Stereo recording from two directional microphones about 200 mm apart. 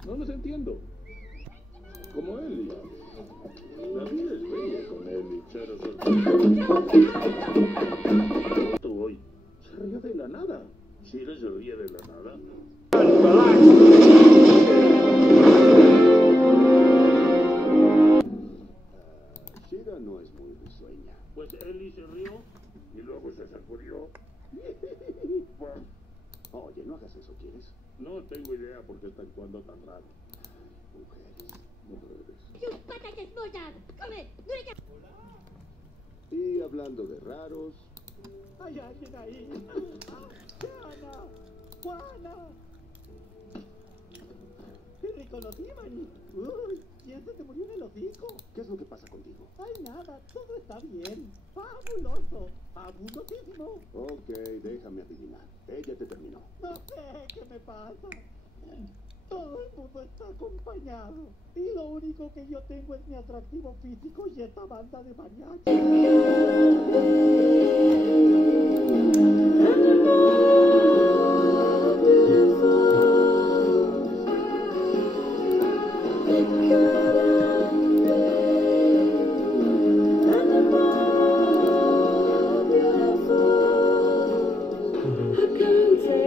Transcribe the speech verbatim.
No los entiendo. Como Ellie. La vida es bella con Ellie. Charo soltó hoy. Se rió de la nada. Si no se ría de la nada. Shira no es muy risueña. Pues Ellie se rió y luego se sacudió. Oye, no hagas eso, ¿quieres? No tengo idea por qué está actuando tan raro. Mujeres, mujeres. Y hablando de raros... ¡Hay alguien ahí! ¡Juana! ¡Juana! ¡Te reconocí, Mari! ¡Uy! ¿Quién se te murió en el hocico? ¿Qué es lo que pasa contigo? ¡Ay, nada! Todo está bien. ¡Fabuloso! ¡Fabulosísimo! Ok, déjame adivinar. Ella te terminó. No sé qué me pasa. Todo el mundo está acompañado. Y lo único que yo tengo es mi atractivo físico y esta banda de mariachi.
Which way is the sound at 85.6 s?
10° left (ahead or behind).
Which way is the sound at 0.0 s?
Centre (ahead or behind).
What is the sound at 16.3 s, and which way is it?
Music, 10° right (ahead or behind).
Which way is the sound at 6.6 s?
10° left (ahead or behind).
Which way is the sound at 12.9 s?
Centre (ahead or behind).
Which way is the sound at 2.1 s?
5° left (ahead or behind).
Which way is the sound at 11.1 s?
5° left (ahead or behind).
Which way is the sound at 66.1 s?
15° left (ahead or behind).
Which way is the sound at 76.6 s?
20° left (ahead or behind).